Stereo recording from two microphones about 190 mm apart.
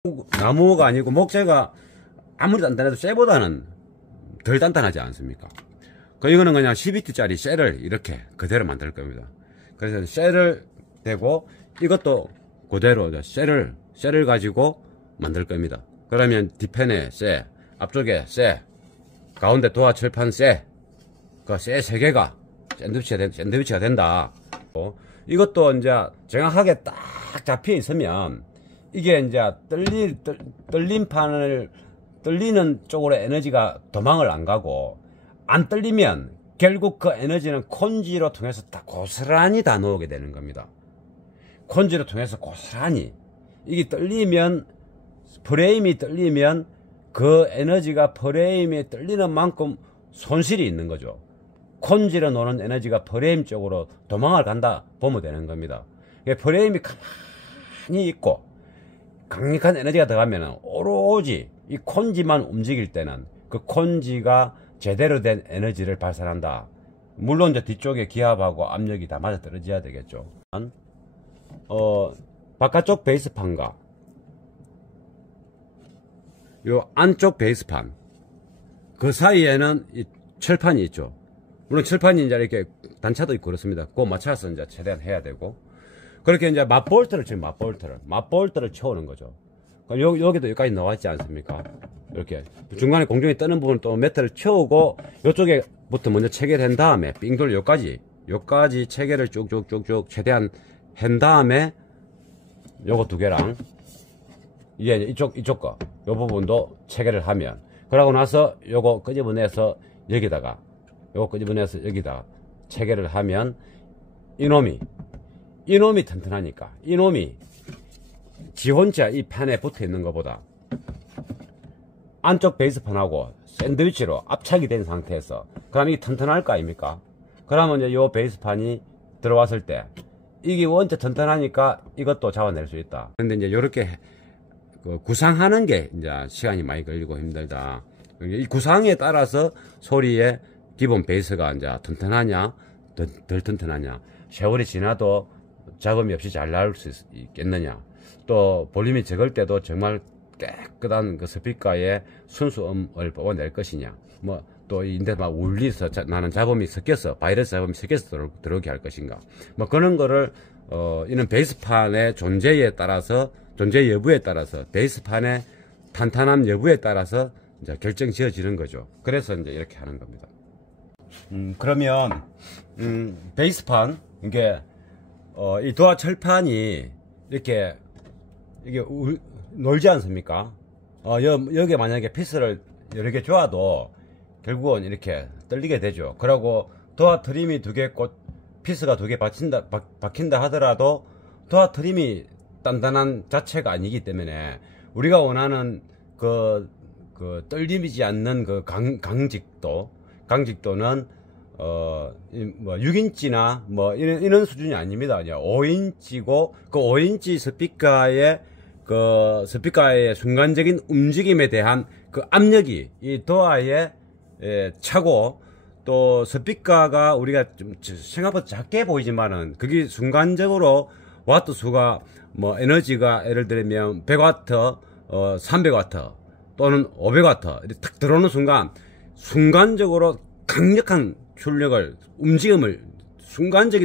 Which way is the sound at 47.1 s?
45° left (ahead or behind).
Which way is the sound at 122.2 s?
35° left (ahead or behind).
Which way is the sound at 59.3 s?
45° left (ahead or behind).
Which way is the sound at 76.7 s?
60° left (ahead or behind).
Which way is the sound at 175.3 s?
60° left (ahead or behind).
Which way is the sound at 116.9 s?
45° left (ahead or behind).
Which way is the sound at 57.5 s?
40° left (ahead or behind).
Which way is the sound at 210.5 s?
65° left (ahead or behind).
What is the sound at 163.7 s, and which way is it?
A man's voice, 65° left (ahead or behind).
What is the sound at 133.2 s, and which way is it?
Speech, 70° left (ahead or behind).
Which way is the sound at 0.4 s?
60° left (ahead or behind).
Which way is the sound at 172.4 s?
60° left (ahead or behind).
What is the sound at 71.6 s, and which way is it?
Speech, 40° left (ahead or behind).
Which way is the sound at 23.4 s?
65° left (ahead or behind).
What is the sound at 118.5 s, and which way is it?
Speech, 50° left (ahead or behind).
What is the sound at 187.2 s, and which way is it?
Speech, 55° left (ahead or behind).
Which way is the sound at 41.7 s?
45° left (ahead or behind).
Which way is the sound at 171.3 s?
35° left (ahead or behind).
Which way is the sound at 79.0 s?
65° left (ahead or behind).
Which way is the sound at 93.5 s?
55° left (ahead or behind).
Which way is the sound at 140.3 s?
65° left (ahead or behind).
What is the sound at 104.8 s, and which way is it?
Speech, 40° left (ahead or behind).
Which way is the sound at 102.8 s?
45° left (ahead or behind).